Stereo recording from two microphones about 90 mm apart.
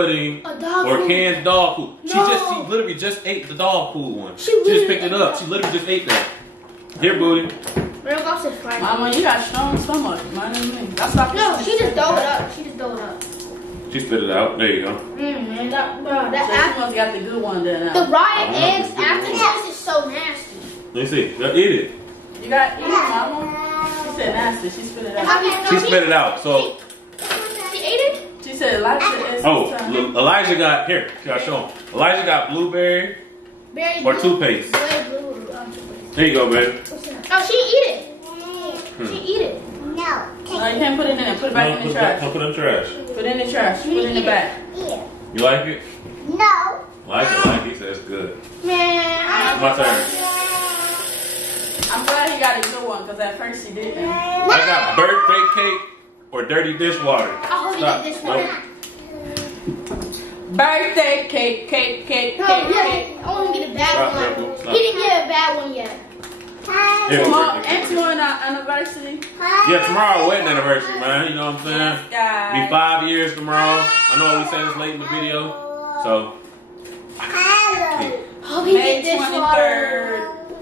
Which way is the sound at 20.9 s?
20° right (ahead or behind).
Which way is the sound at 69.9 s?
20° right (ahead or behind).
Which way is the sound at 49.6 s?
15° right (ahead or behind).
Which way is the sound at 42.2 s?
20° right (ahead or behind).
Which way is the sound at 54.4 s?
15° right (ahead or behind).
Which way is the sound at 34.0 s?
20° right (ahead or behind).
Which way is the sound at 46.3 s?
5° right (ahead or behind).